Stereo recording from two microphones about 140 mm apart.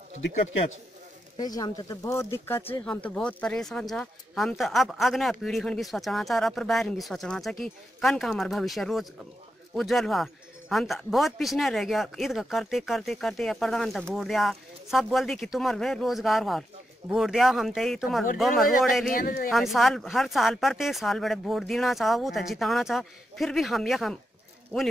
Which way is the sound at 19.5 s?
Centre (ahead or behind).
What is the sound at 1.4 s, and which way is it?
Speech, 25° left (ahead or behind).